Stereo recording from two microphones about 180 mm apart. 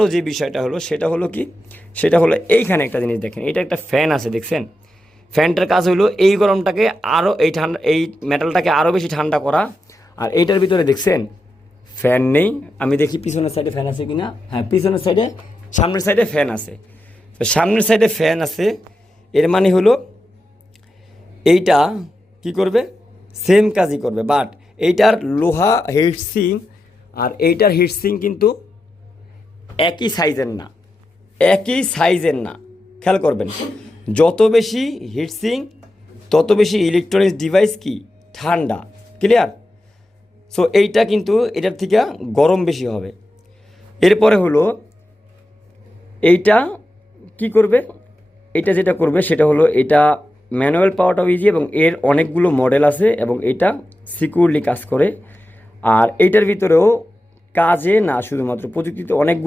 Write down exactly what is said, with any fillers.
যে বিষয়টা হলো সেটা হলো কি, সেটা হলো এইখানে একটা জিনিস দেখেন, এটা একটা ফ্যান আছে দেখছেন, ফ্যানটার কাজ হলো এই গরমটাকে আরও এই ঠান্ডা এই মেটালটাকে আরও বেশি ঠান্ডা করা। আর এইটার ভিতরে দেখছেন ফ্যান নেই, আমি দেখি পিছনের সাইডে ফ্যান আছে কি না, হ্যাঁ পিছনের সাইডে, সামনের সাইডে ফ্যান আছে। তো সামনের সাইডে ফ্যান আছে, এর মানে হলো এইটা কি করবে, সেম কাজই করবে, বাট এইটার লোহা হিটসিং আর এইটার হিটসিং কিন্তু একই সাইজের না, একই সাইজের না, খেয়াল করবেন। যত বেশি হিটসিং তত বেশি ইলেকট্রনিক্স ডিভাইস কি ঠান্ডা, ক্লিয়ার। সো এইটা কিন্তু এটার থেকে গরম বেশি হবে। এরপরে হলো এইটা কি করবে, এটা যেটা করবে সেটা হলো এটা ম্যানুয়াল পাওয়াটাও ইজি এবং এর অনেকগুলো মডেল আছে এবং এটা সিকিউরলি কাজ করে। আর এইটার ভিতরেও কাজে না শুধুমাত্র প্রযুক্তিতে অনেকগুলো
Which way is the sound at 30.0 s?
20° left (ahead or behind).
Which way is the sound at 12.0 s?
10° left (ahead or behind).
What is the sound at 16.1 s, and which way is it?
Speech, 5° left (ahead or behind).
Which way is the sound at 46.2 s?
10° left (ahead or behind).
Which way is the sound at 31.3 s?
5° left (ahead or behind).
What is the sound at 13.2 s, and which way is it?
Speech, 40° left (ahead or behind).